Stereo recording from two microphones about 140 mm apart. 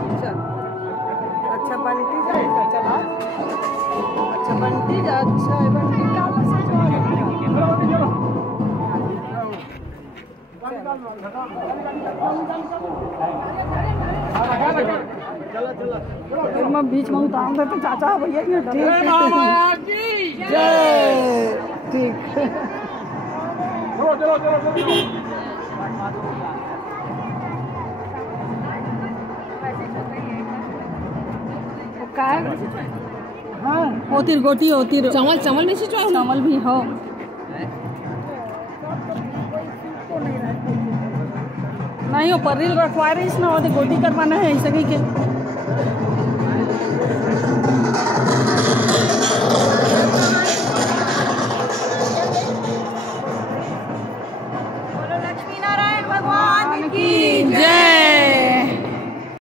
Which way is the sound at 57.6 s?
20° right (ahead or behind).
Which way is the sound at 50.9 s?
Centre (ahead or behind).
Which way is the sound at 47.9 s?
20° right (ahead or behind).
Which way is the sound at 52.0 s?
5° left (ahead or behind).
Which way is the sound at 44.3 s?
10° right (ahead or behind).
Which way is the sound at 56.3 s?
5° left (ahead or behind).